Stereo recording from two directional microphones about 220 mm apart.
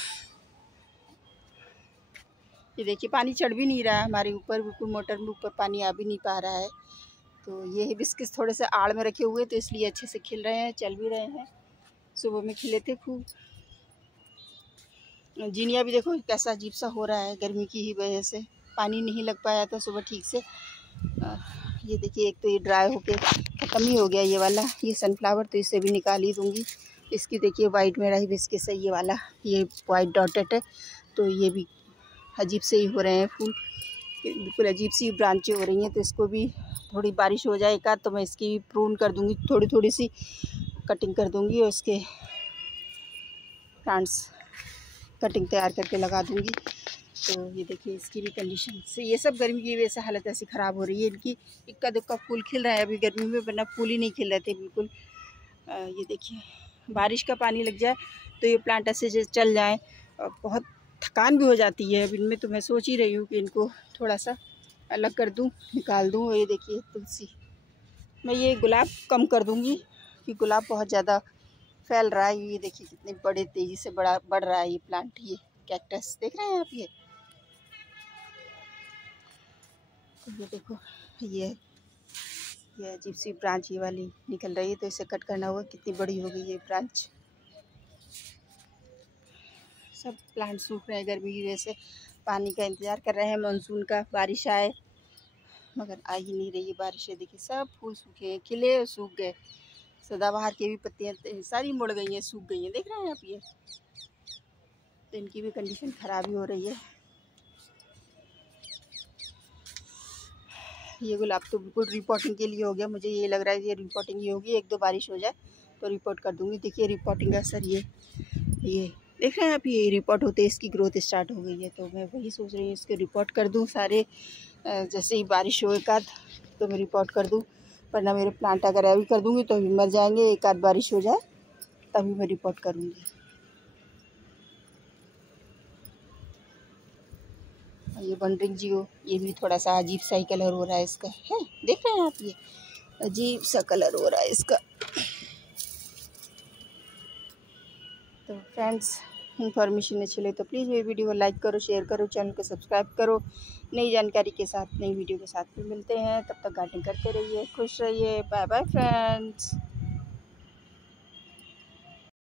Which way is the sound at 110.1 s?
5° left (ahead or behind).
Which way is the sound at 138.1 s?
15° right (ahead or behind).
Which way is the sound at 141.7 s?
10° right (ahead or behind).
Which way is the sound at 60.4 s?
15° left (ahead or behind).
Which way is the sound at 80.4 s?
10° left (ahead or behind).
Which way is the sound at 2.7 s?
Centre (ahead or behind).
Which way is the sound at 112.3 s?
Centre (ahead or behind).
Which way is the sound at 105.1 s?
Centre (ahead or behind).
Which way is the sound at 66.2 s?
5° left (ahead or behind).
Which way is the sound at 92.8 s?
Centre (ahead or behind).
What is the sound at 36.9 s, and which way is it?
Speech, 5° right (ahead or behind).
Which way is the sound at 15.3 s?
5° left (ahead or behind).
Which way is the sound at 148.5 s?
15° right (ahead or behind).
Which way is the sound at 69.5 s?
5° left (ahead or behind).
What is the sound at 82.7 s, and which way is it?
Speech, 5° left (ahead or behind).